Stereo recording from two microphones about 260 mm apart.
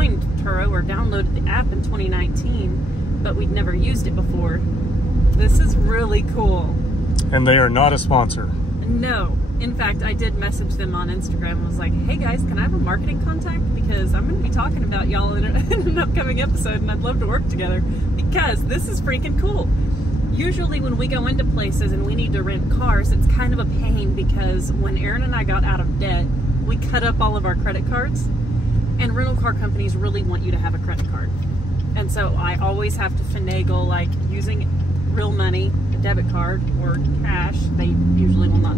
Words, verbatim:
joined Turo or downloaded the app in twenty nineteen, but we'd never used it before. This is really cool. And they are not a sponsor. No. In fact, I did message them on Instagram and was like, hey guys, can I have a marketing contact? Because I'm going to be talking about y'all in, in an upcoming episode and I'd love to work together because this is freaking cool. Usually when we go into places and we need to rent cars, it's kind of a pain because when Aaron and I got out of debt, we cut up all of our credit cards, and rental car companies really want you to have a credit card. And so I always have to finagle like using real money, a debit card, or cash. They usually will not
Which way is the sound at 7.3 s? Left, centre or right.
Left.